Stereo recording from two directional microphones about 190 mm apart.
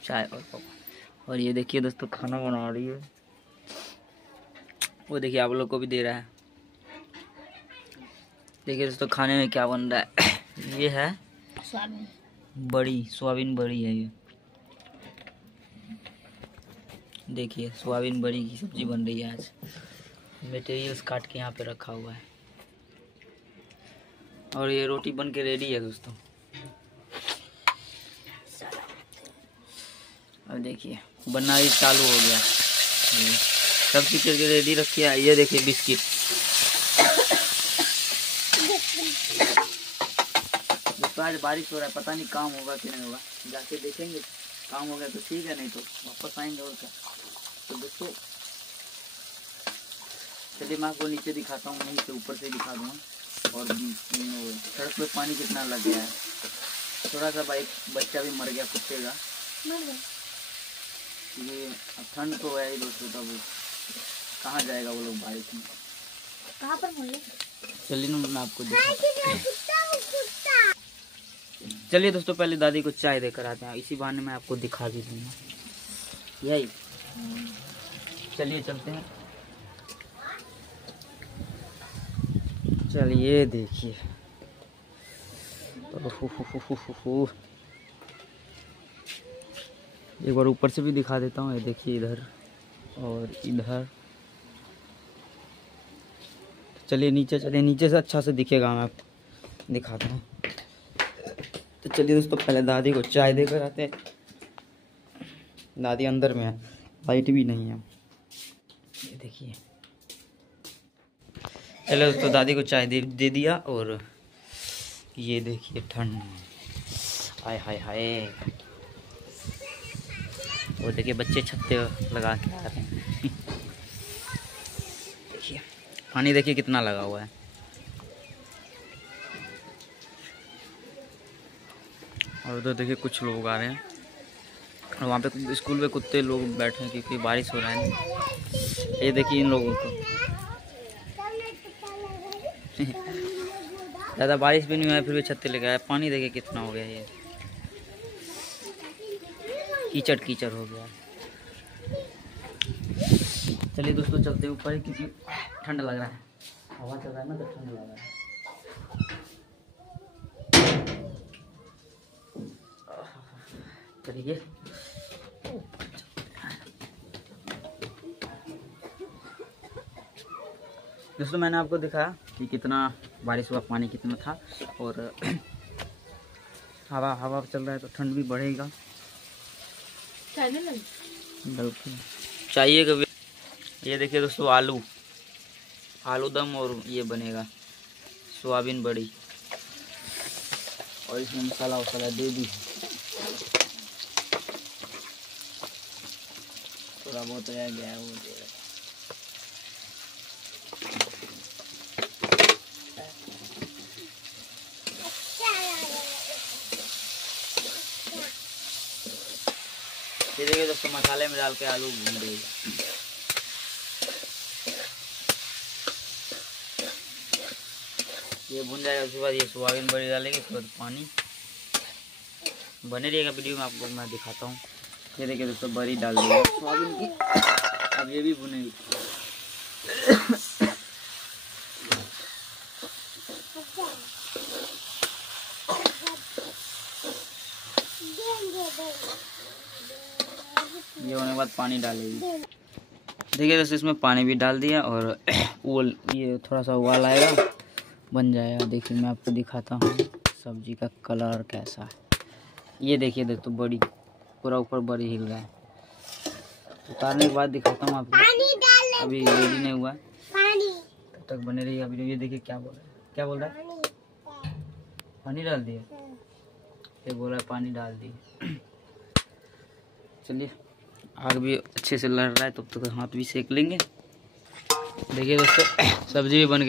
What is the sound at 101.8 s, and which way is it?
Speech, 10° left (ahead or behind).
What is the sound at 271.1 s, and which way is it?
Speech, centre (ahead or behind).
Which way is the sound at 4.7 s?
10° right (ahead or behind).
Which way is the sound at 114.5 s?
Centre (ahead or behind).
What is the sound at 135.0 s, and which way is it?
Speech, centre (ahead or behind).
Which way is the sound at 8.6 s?
15° right (ahead or behind).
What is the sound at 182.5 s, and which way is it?
Speech, centre (ahead or behind).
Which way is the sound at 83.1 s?
10° left (ahead or behind).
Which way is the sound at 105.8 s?
5° right (ahead or behind).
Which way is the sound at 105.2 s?
5° right (ahead or behind).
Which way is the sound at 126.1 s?
5° right (ahead or behind).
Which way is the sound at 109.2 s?
5° left (ahead or behind).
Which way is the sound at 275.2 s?
5° left (ahead or behind).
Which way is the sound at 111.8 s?
5° right (ahead or behind).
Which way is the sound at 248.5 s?
25° left (ahead or behind).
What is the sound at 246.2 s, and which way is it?
Speech, 45° left (ahead or behind).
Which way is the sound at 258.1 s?
50° left (ahead or behind).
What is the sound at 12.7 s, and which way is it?
Speech, 5° left (ahead or behind).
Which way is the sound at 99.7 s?
15° left (ahead or behind).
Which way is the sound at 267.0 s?
5° right (ahead or behind).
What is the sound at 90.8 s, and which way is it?
Speech, 15° left (ahead or behind).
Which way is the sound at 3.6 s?
15° right (ahead or behind).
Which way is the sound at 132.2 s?
10° right (ahead or behind).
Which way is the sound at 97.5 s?
20° left (ahead or behind).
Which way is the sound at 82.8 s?
15° right (ahead or behind).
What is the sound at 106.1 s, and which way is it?
Speech, 20° left (ahead or behind).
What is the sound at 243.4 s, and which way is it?
Speech, centre (ahead or behind).